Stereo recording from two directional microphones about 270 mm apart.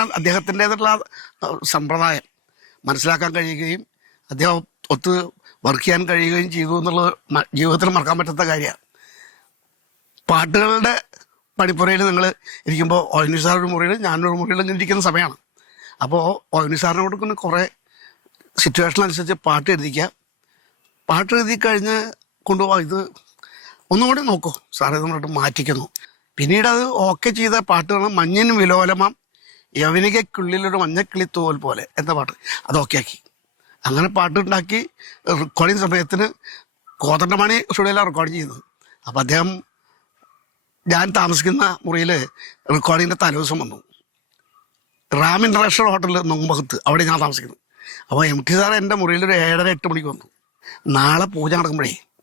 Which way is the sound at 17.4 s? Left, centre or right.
Centre.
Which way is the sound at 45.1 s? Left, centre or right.
Centre.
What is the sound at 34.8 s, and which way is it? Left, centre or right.
Speech, centre.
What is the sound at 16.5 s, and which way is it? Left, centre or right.
A man's voice, centre.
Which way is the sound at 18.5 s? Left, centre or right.
Centre.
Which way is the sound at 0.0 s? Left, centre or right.
Centre.